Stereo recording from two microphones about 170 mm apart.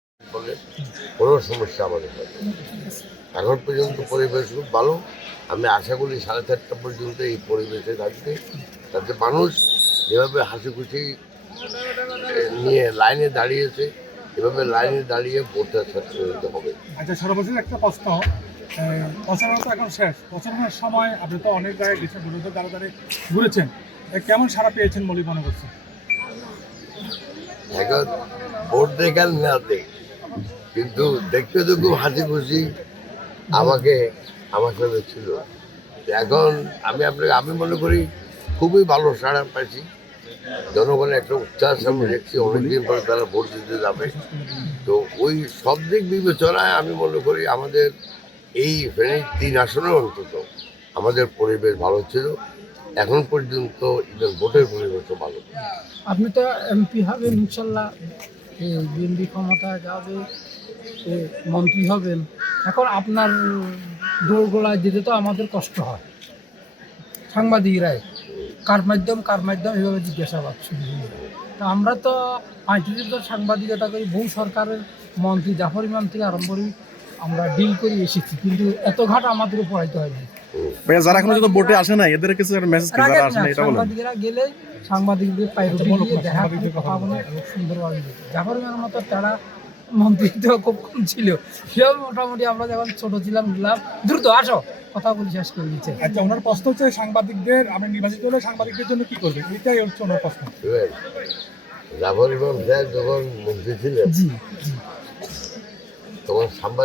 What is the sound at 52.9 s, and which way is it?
Speech, centre (ahead or behind).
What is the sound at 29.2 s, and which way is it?
A man's voice, 10° right (ahead or behind).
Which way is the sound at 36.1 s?
5° right (ahead or behind).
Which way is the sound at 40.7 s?
Centre (ahead or behind).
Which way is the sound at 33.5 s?
5° right (ahead or behind).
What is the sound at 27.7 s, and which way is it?
A man's voice, 10° right (ahead or behind).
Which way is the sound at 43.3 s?
5° right (ahead or behind).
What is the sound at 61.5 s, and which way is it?
Speech, 20° left (ahead or behind).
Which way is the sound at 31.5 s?
10° right (ahead or behind).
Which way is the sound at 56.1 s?
20° left (ahead or behind).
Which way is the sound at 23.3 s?
65° left (ahead or behind).